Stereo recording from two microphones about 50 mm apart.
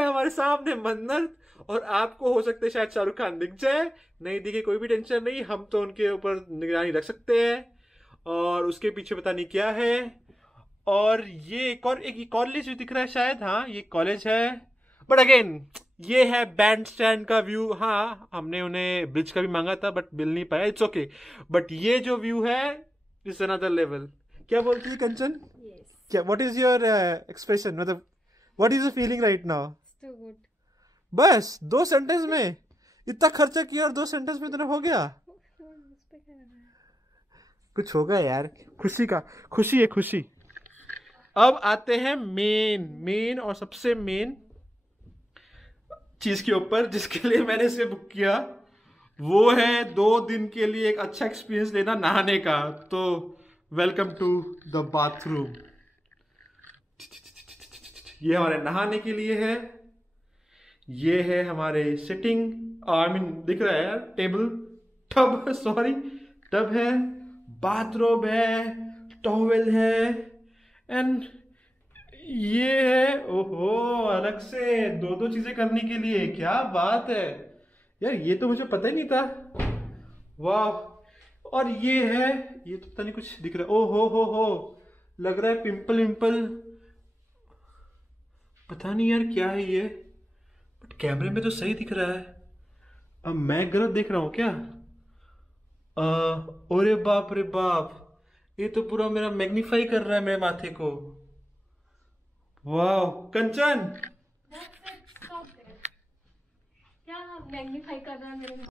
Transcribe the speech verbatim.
हमारे सामने मन्नत, और आपको हो सकता है शायद शाहरुख खान दिख जाए, नहीं दिखे कोई भी टेंशन नहीं, हम तो उनके ऊपर निगरानी रख सकते हैं। और उसके पीछे पता नहीं क्या है। और ये एक और एक कॉलेज दिख रहा है शायद, हाँ ये कॉलेज है, बट अगेन ये है बैंड स्टैंड का व्यू। हाँ हमने उन्हें ब्रिज का भी मांगा था बट मिल नहीं पाया, इट्स ओके। बट ये जो व्यू है इज अनदर लेवल। क्या बोलती है कंचन? yes. क्या व्हाट इज योर एक्सप्रेशन, मतलब what is the feeling right now? Good. बस दो सेंटेंस में इतना खर्चा किया और दो सेंटेंस में इतना हो गया? कुछ होगा यार, खुशी का खुशी है खुशी। अब आते हैं मेन मेन और सबसे मेन चीज के ऊपर जिसके लिए मैंने इसे बुक किया, वो है दो दिन के लिए एक अच्छा एक्सपीरियंस लेना नहाने का। तो वेलकम टू द बाथरूम। ये हमारे नहाने के लिए है, ये है हमारे सिटिंग, आई मीन दिख रहा है यार, टेबल टब सॉरी टब है, बाथरोब है, टॉवेल है, एंड ये है ओहो अलग से दो दो चीजें करने के लिए। क्या बात है यार, ये तो मुझे पता ही नहीं था। वाह। और ये है, ये तो पता नहीं कुछ दिख रहा है, ओ हो हो हो लग रहा है पिंपल विंपल, पता नहीं यार क्या है ये, बट कैमरे में तो सही दिख रहा है। अब मैं गलत देख रहा हूँ क्या? अरे बाप रे बाप, ये तो पूरा मेरा मैग्नीफाई कर रहा है मेरे माथे को। वाह कंचन, क्या मैग्नीफाई कर रहा है मेरे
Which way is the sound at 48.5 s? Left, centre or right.
Centre.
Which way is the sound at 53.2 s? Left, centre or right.
Right.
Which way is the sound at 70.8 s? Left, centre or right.
Centre.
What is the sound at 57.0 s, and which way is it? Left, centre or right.
Scratch, centre.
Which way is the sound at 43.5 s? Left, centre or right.
Centre.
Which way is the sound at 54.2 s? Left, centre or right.
Left.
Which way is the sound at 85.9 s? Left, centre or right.
Centre.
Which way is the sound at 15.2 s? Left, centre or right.
Centre.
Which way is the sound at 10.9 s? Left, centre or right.
Centre.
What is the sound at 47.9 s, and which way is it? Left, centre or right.
Mantra, centre.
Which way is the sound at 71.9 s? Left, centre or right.
Left.